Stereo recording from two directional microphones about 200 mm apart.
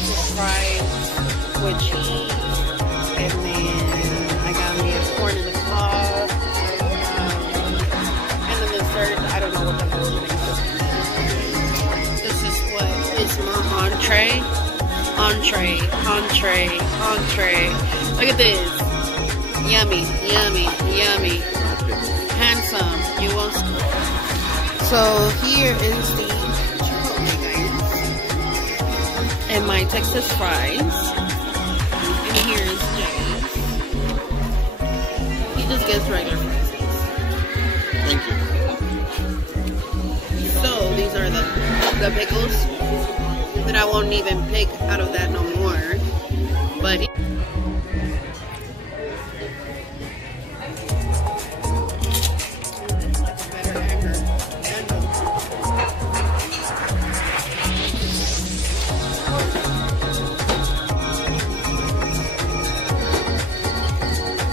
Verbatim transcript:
fries with cheese, and then I got me a corn in the cob, um, and then dessert, I don't know what the hell it is. This is what is my entree. Entree, entree, entree. Look at this. Yummy, yummy, yummy. Handsome. You want some? So here is the Chipotle, guys. And my Texas fries. And here is James. He just gets regular fries. Thank you. So these are the, the pickles that I won't even pick out of that no more. But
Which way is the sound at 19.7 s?
10° left (ahead or behind).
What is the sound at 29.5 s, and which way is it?
Speech, 5° left (ahead or behind).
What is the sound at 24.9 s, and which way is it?
Speech, 15° left (ahead or behind).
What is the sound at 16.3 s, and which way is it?
Speech, 10° left (ahead or behind).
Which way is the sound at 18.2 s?
5° left (ahead or behind).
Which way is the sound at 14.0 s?
10° left (ahead or behind).